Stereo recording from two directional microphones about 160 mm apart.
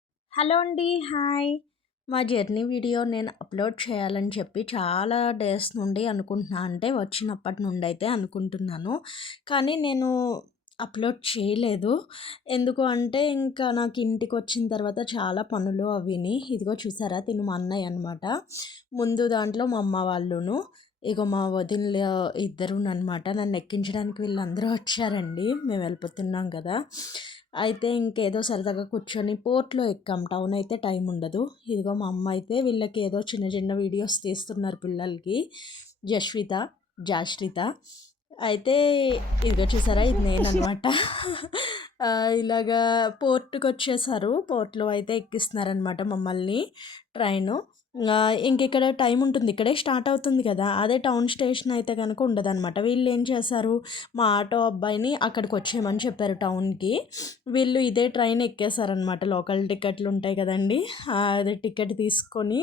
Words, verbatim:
Hello అండి. Hi. మా journey video నేను అప్లోడ్ చేయాలని చెప్పి చాలా డేస్ నుండి అనుకుంటున్నా. అంటే వచ్చినప్పటి నుండి అయితే అనుకుంటున్నాను. కానీ నేను అప్లోడ్ చేయలేదు. ఎందుకు అంటే ఇంకా నాకు ఇంటికి వచ్చిన తర్వాత చాలా పనులు అవిని. ఇదిగో చూసారా, తిను మా అన్నయ్య అనమాట. ముందు దాంట్లో మా అమ్మ వాళ్ళును, ఇగో మా వదినలు ఇద్దరు అనమాట. నన్ను ఎక్కించడానికి వీళ్ళందరూ వచ్చారండి. మేము వెళ్ళిపోతున్నాం కదా. అయితే ఇంకేదో సరదాగా కూర్చొని పోర్ట్లో ఎక్కాం. టౌన్ అయితే టైం ఉండదు. ఇదిగో మా అమ్మ అయితే వీళ్ళకి ఏదో చిన్న చిన్న వీడియోస్ తీస్తున్నారు పిల్లలకి, జశ్విత జాశ్రిత. అయితే ఇదిగో చూసారా, ఇది నేను అనమాట. ఇలాగా పోర్ట్కి వచ్చేసారు. పోర్ట్లో అయితే ఎక్కిస్తున్నారనమాట మమ్మల్ని ట్రైను. ఇంకిక్కడ టైం ఉంటుంది, ఇక్కడే స్టార్ట్ అవుతుంది కదా. అదే టౌన్ స్టేషన్ అయితే కనుక ఉండదన్నమాట. వీళ్ళు ఏం చేశారు, మా ఆటో అబ్బాయిని అక్కడికి వచ్చేయమని చెప్పారు టౌన్కి. వీళ్ళు ఇదే ట్రైన్ ఎక్కేశారనమాట. లోకల్ టికెట్లు ఉంటాయి కదండి, అదే టికెట్ తీసుకొని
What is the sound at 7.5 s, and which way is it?
Speech, 25° left (ahead or behind).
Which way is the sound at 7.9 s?
35° left (ahead or behind).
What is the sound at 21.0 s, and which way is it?
A woman's voice, 25° left (ahead or behind).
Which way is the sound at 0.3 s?
35° left (ahead or behind).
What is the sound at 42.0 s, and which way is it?
A woman's voice, 25° left (ahead or behind).